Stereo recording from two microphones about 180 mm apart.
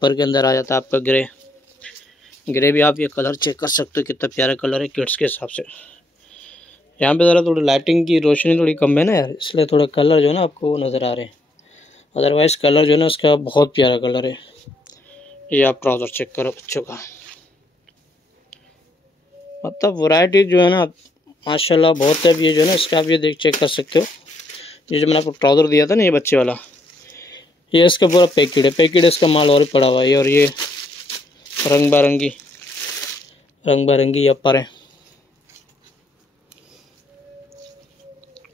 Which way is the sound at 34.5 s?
25° left (ahead or behind).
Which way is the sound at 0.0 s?
25° left (ahead or behind).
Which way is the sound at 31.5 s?
20° left (ahead or behind).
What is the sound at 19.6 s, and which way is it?
Speech, 15° left (ahead or behind).